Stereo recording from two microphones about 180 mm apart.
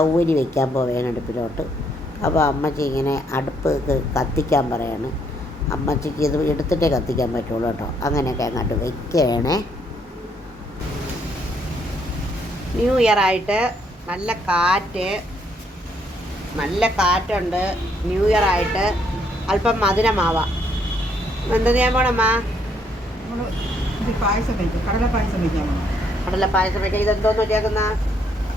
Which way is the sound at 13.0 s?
5° right (ahead or behind).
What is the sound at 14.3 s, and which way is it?
A woman's voice, 5° right (ahead or behind).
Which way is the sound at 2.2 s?
15° left (ahead or behind).